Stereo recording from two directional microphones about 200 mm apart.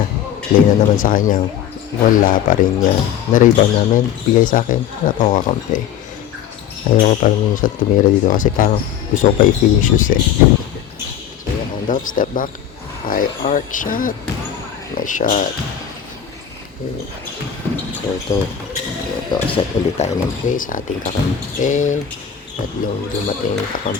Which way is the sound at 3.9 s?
40° left (ahead or behind).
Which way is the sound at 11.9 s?
40° left (ahead or behind).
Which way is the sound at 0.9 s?
40° left (ahead or behind).